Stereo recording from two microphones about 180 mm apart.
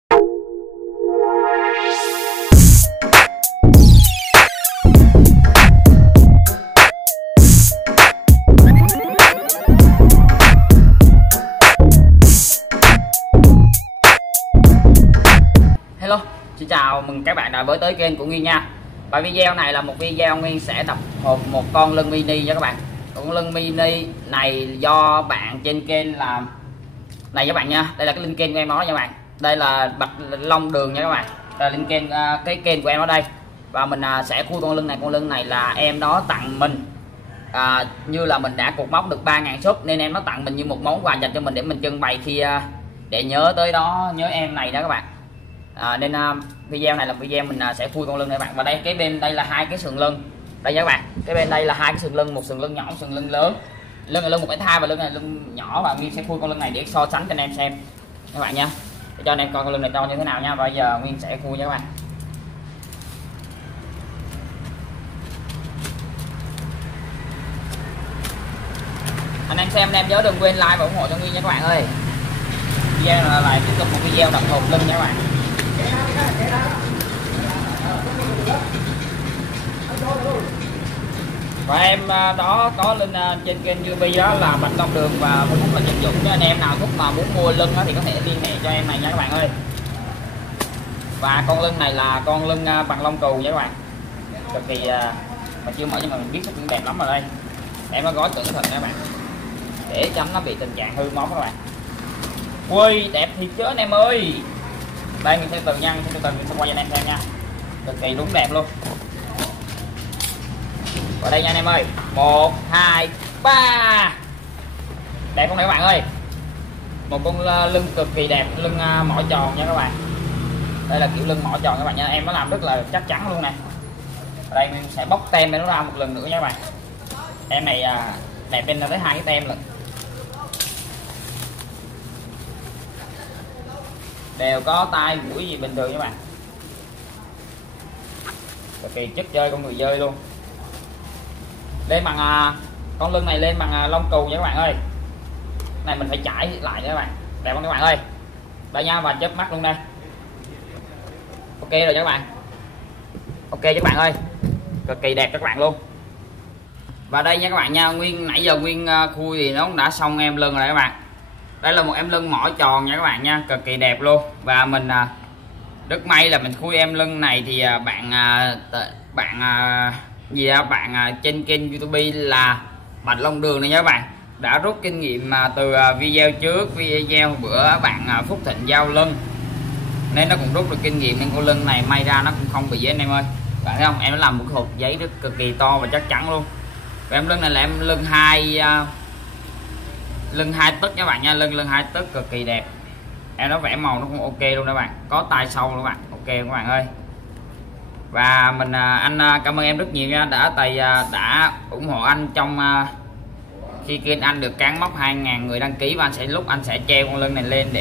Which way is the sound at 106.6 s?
25° left (ahead or behind).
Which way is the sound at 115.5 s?
20° left (ahead or behind).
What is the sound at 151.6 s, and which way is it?
Speech, 30° left (ahead or behind).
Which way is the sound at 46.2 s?
15° left (ahead or behind).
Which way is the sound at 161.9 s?
10° left (ahead or behind).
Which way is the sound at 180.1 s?
10° left (ahead or behind).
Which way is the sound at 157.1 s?
10° left (ahead or behind).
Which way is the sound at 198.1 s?
10° left (ahead or behind).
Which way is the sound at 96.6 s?
20° left (ahead or behind).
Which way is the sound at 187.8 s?
10° left (ahead or behind).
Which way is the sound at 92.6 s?
20° left (ahead or behind).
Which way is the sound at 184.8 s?
15° left (ahead or behind).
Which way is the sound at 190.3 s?
10° left (ahead or behind).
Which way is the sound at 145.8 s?
25° left (ahead or behind).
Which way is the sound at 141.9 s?
20° left (ahead or behind).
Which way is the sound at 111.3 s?
20° left (ahead or behind).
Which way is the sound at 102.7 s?
25° left (ahead or behind).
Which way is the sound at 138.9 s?
25° left (ahead or behind).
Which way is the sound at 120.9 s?
20° left (ahead or behind).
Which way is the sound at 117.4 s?
25° left (ahead or behind).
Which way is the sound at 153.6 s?
15° left (ahead or behind).